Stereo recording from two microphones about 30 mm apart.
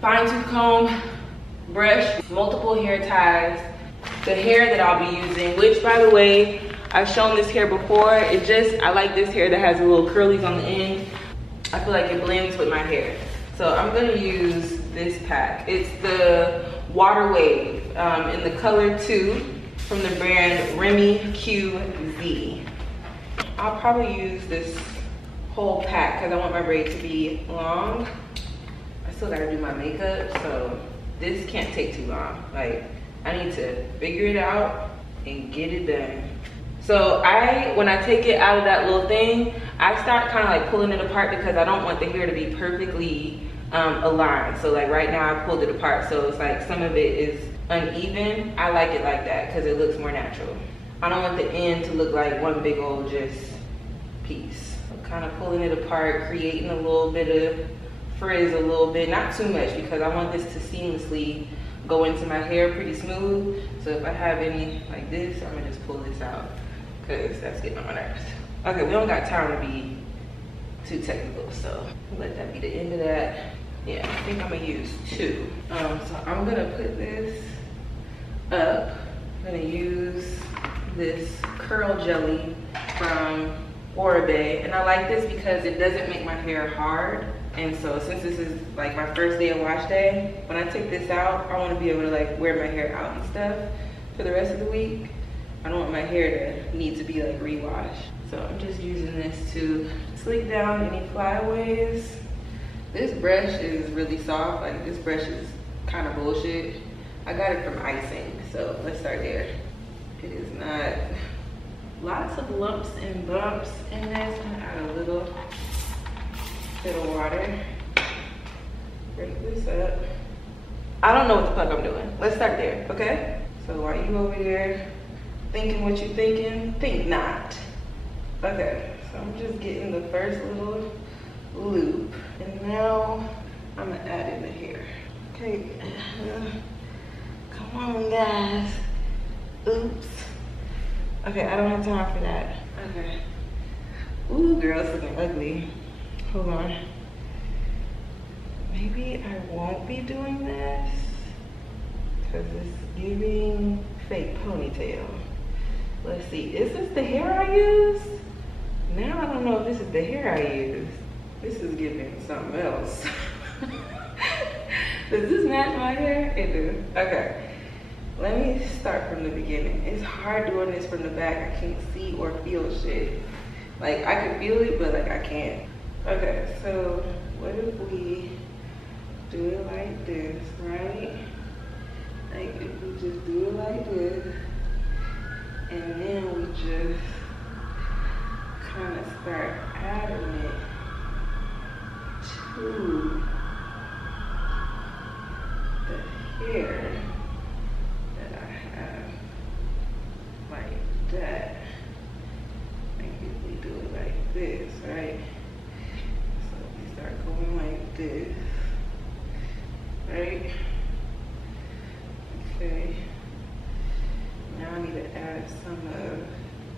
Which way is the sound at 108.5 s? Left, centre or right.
Centre.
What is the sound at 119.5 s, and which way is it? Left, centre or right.
A woman's voice, centre.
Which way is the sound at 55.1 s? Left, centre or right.
Centre.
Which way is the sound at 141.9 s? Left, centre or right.
Centre.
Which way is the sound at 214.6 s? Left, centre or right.
Centre.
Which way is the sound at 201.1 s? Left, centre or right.
Centre.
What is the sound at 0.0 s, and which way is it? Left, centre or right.
A man's voice, centre.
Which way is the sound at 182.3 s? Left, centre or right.
Centre.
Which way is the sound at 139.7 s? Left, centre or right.
Left.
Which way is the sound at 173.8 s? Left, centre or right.
Centre.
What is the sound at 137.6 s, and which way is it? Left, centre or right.
A woman's voice, centre.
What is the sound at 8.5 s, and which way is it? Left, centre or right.
A man's voice, left.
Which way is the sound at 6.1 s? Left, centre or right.
Centre.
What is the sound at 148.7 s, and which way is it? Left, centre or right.
A woman's voice, centre.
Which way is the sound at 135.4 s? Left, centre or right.
Centre.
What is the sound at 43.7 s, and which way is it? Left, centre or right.
Speech, centre.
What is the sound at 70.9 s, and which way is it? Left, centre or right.
A man's voice, centre.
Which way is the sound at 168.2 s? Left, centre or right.
Centre.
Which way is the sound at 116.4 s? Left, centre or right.
Centre.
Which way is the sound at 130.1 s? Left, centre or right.
Centre.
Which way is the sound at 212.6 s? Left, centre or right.
Centre.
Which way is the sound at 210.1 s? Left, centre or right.
Centre.